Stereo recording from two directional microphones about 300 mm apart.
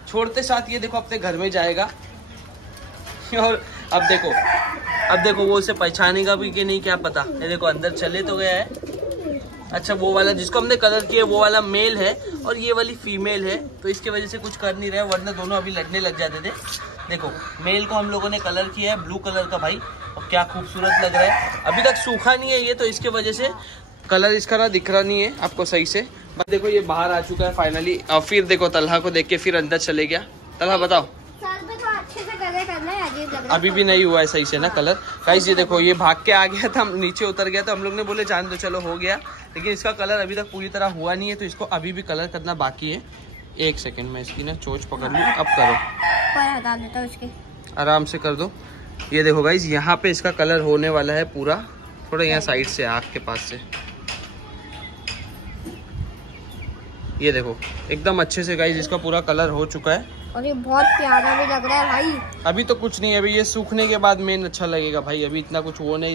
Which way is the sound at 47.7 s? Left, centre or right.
Centre.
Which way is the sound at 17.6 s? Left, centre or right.
Centre.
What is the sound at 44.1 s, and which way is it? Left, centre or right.
Speech, centre.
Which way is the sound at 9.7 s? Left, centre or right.
Centre.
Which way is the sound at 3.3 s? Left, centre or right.
Centre.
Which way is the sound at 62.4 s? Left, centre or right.
Centre.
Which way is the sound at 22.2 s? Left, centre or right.
Centre.